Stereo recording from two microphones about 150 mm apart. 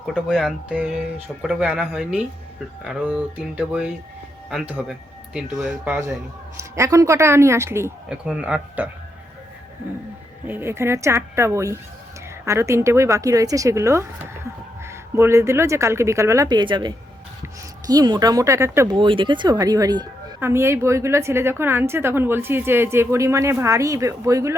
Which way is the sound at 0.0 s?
Centre (ahead or behind).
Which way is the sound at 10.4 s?
15° right (ahead or behind).